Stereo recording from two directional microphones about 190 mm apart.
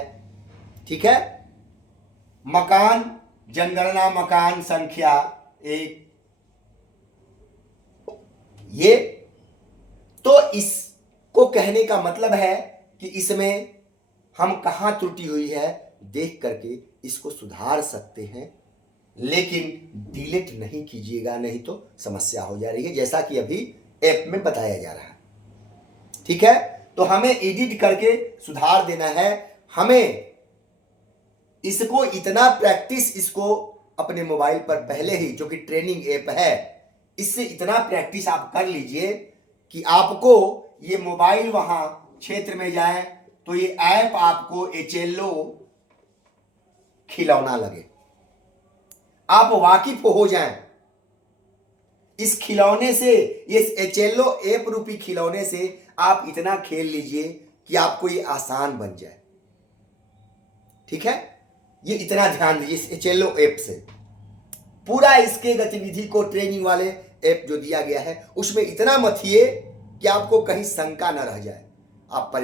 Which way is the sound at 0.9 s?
25° right (ahead or behind).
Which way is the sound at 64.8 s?
15° right (ahead or behind).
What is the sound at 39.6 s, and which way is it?
Speech, 20° right (ahead or behind).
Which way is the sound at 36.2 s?
20° right (ahead or behind).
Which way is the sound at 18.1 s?
25° right (ahead or behind).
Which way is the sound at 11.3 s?
20° right (ahead or behind).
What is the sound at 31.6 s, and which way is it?
Speech, 15° right (ahead or behind).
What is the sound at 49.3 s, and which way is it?
Speech, 20° right (ahead or behind).